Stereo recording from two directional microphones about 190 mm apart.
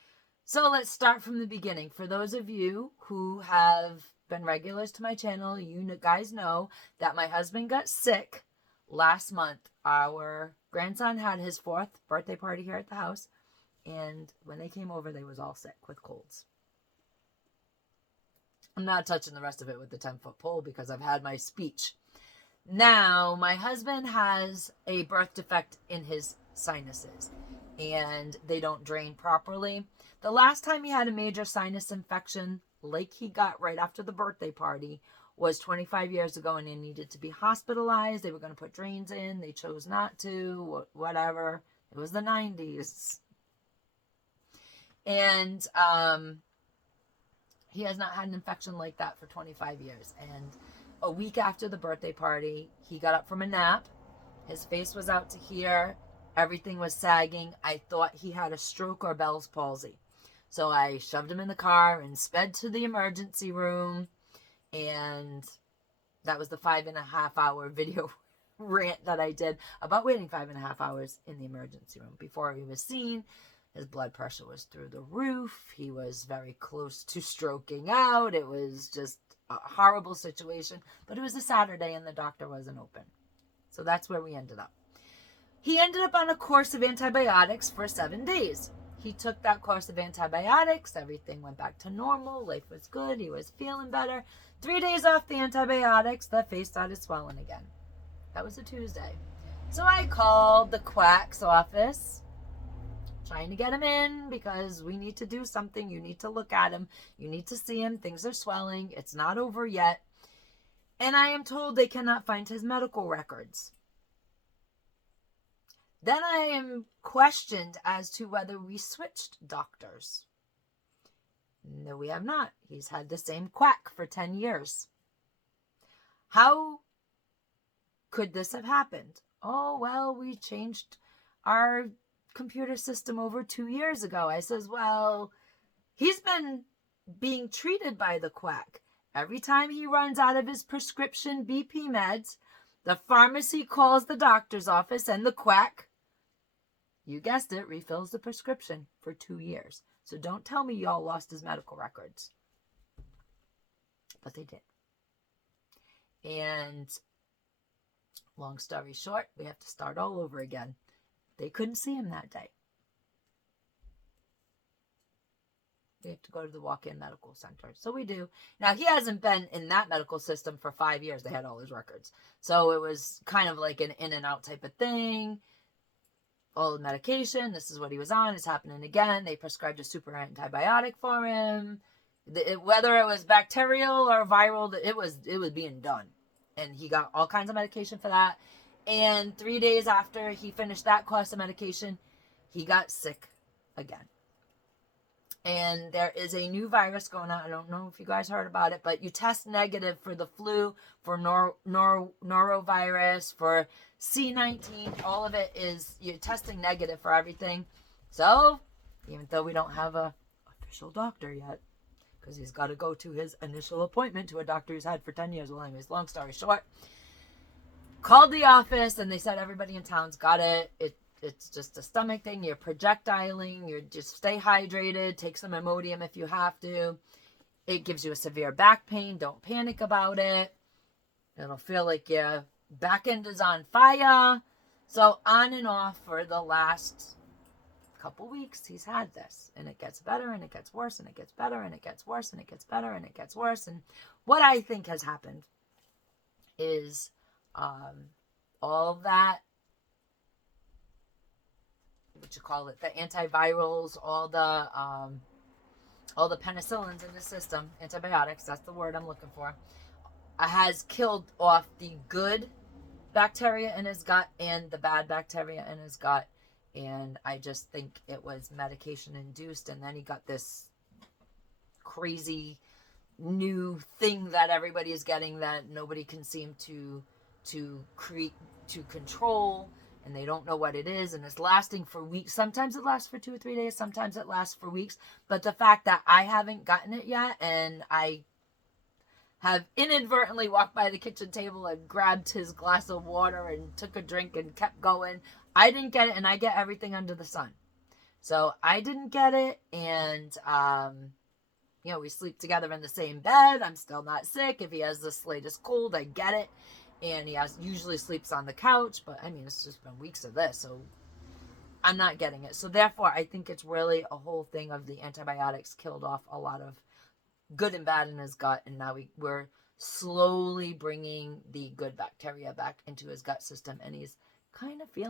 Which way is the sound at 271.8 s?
15° left (ahead or behind).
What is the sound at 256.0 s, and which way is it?
Speech, 20° left (ahead or behind).